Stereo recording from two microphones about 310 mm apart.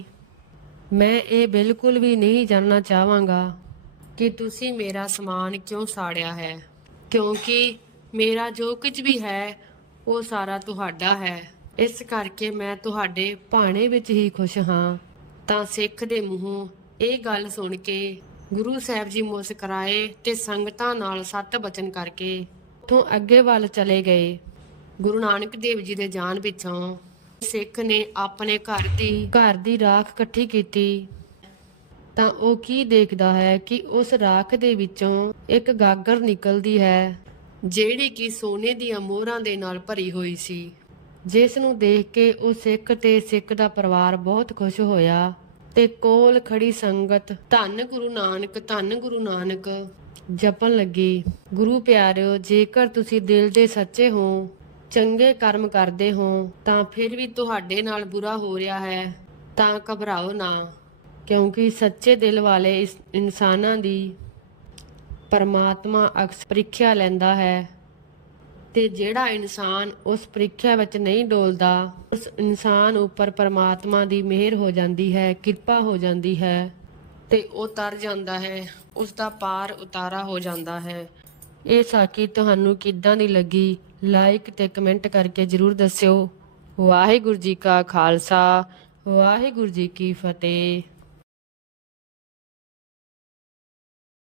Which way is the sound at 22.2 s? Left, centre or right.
Right.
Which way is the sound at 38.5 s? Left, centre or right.
Right.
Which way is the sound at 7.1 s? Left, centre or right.
Right.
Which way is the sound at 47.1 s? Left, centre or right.
Right.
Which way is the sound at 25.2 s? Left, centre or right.
Centre.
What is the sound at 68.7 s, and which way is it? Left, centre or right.
A woman's voice, right.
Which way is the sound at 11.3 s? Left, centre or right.
Right.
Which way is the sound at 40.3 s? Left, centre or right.
Right.